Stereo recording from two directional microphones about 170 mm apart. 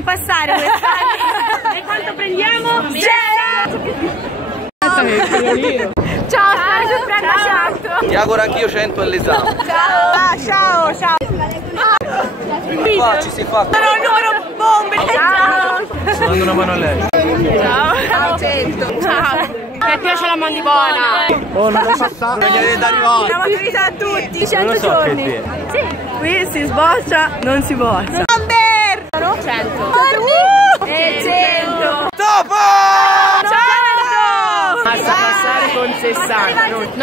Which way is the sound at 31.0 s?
15° left (ahead or behind).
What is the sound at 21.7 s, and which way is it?
Speech, 15° right (ahead or behind).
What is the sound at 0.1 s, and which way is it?
Speech, 10° left (ahead or behind).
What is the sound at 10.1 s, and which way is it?
Speech, 15° left (ahead or behind).